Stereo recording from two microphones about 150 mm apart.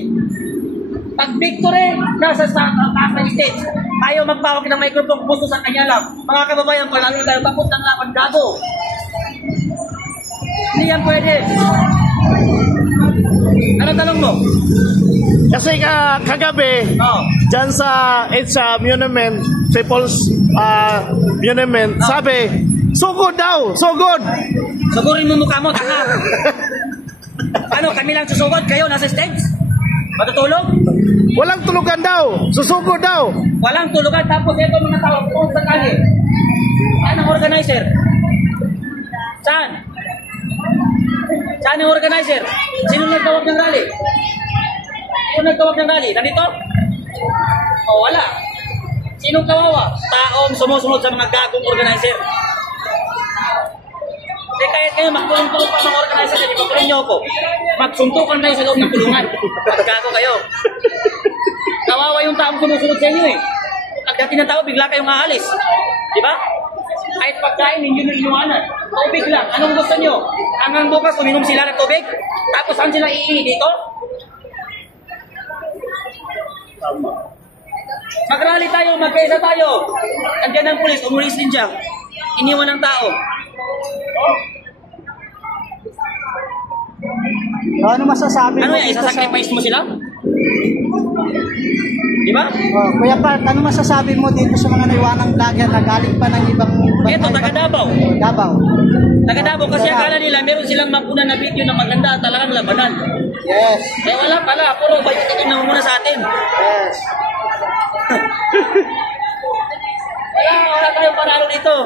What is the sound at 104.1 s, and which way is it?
A man's voice, 35° left (ahead or behind).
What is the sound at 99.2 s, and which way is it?
A man's voice, 30° left (ahead or behind).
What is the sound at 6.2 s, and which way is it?
A man's voice, 25° left (ahead or behind).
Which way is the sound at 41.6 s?
25° left (ahead or behind).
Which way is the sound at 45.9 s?
30° left (ahead or behind).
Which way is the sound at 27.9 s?
25° left (ahead or behind).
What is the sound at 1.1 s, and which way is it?
A man's voice, 20° left (ahead or behind).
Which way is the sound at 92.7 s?
25° right (ahead or behind).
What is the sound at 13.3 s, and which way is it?
Speech, 20° left (ahead or behind).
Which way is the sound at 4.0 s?
20° left (ahead or behind).